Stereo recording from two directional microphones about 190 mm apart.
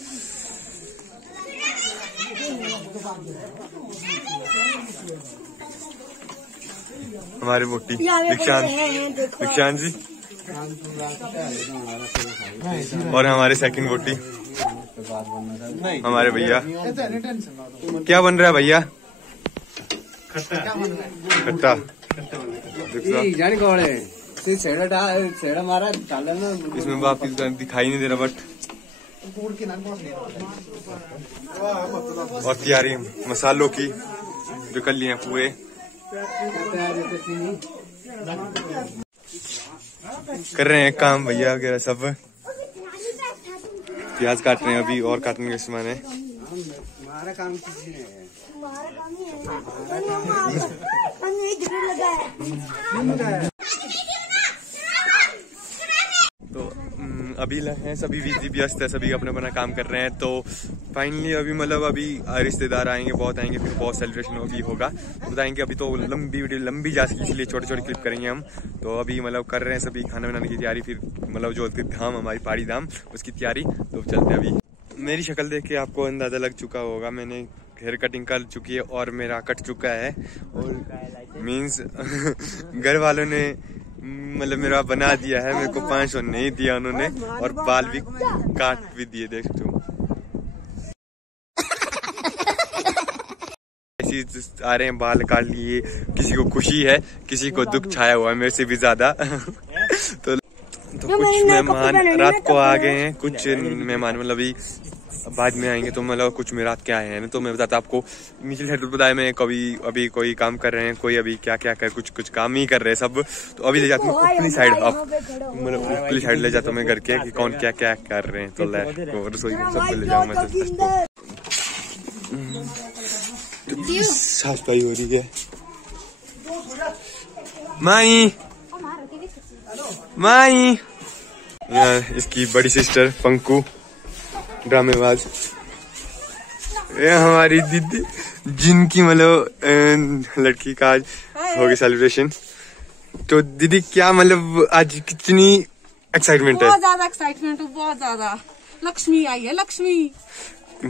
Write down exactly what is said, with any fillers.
हमारी मोटी दीक्षांत दीक्षांत जी और हमारे सेकंड मोटी हमारे भैया। क्या बन रहा है भैया? खट्टा इसमें वापिस दिखाई नहीं दे रहा बट और तैयारी मसालों की जो कर लिए हैं पूरे। कर रहे हैं काम भैया वगैरह सब। प्याज काट रहे हैं अभी और काटने के सामान है। हमारा काम किसी ने है। तो अभी हैं सभी बिजी व्यस्त है, सभी अपना अपना काम कर रहे हैं। तो फाइनली अभी मतलब अभी रिश्तेदार आएंगे, बहुत आएंगे, फिर बहुत सेलिब्रेशन भी होगा तो बताएंगे। अभी तो लंबी वीडियो लंबी जा सकी इसलिए छोटे छोटे क्लिप करेंगे हम। तो अभी मतलब कर रहे हैं सभी खाना बनाने की तैयारी, फिर मतलब जो धाम हमारी पहाड़ी धाम उसकी तैयारी। तो चलते अभी। मेरी शक्ल देख के आपको अंदाजा लग चुका होगा, मैंने हेयर कटिंग कर चुकी है और मेरा कट चुका है और मीन्स घर वालों ने मतलब मेरा बना दिया है, मेरे को पाँच सौ नहीं दिया उन्होंने और बाल भी काट भी दिए, देख सकते हो। ऐसे आ रहे हैं, बाल काट लिए, किसी को खुशी है किसी को दुख छाया हुआ है मेरे से भी ज्यादा। तो तो कुछ मेहमान रात को आ गए हैं, कुछ मेहमान मतलब अभी बाद में आएंगे। तो मतलब कुछ में रात के आए हैं, तो मैं बताता आपको निचले साइड बताया मैं कभी अभी कोई काम कर रहे हैं, कोई अभी क्या क्या कर कुछ कुछ काम ही कर रहे हैं सब। तो अभी ले जाता हूँ अपनी साइड, अब मतलब अपनी साइड ले जाता हूँ मैं घर के कि कौन क्या क्या कर रहे हैं। तो ले रसोई सबको ले जाऊँ मैं। साफ सफाई हो रही है। माई माई इसकी बड़ी सिस्टर पंकु ड्रामेबाज, ये हमारी दीदी जिनकी मतलब लड़की का आज हो गया सेलिब्रेशन। तो दीदी क्या मतलब आज कितनी एक्साइटमेंट है? बहुत ज्यादा एक्साइटमेंट है, बहुत ज्यादा। लक्ष्मी आई है, लक्ष्मी।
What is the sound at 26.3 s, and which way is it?
Speech, 20° left (ahead or behind).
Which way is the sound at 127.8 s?
15° right (ahead or behind).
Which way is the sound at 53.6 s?
60° left (ahead or behind).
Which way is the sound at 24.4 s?
30° left (ahead or behind).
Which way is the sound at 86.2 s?
Centre (ahead or behind).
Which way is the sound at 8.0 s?
30° right (ahead or behind).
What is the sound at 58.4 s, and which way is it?
A man's voice, 5° right (ahead or behind).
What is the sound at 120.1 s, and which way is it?
Speech, centre (ahead or behind).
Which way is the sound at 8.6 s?
30° right (ahead or behind).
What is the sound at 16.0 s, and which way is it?
Speech, centre (ahead or behind).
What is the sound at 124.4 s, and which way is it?
Speech, 35° right (ahead or behind).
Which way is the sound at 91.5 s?
Centre (ahead or behind).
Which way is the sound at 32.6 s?
15° right (ahead or behind).